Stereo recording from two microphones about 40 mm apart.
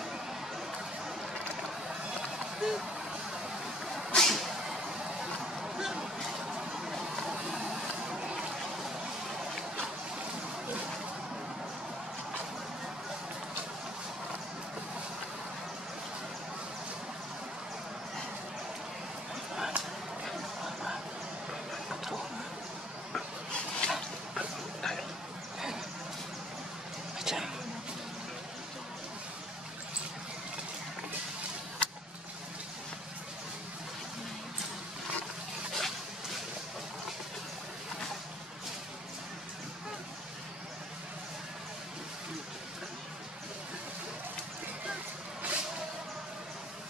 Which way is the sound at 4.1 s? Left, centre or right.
Left.